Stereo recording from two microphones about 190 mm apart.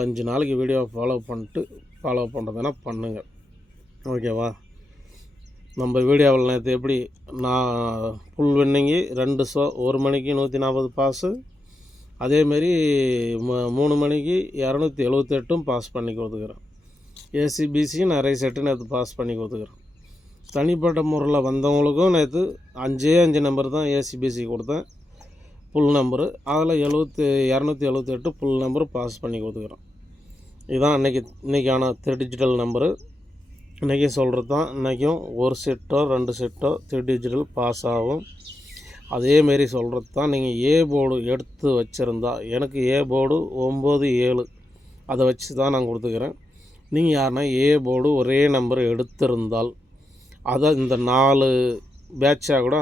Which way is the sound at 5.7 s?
5° right (ahead or behind).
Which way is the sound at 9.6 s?
15° right (ahead or behind).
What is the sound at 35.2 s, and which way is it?
Speech, 10° right (ahead or behind).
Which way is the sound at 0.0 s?
Centre (ahead or behind).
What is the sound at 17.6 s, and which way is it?
Speech, centre (ahead or behind).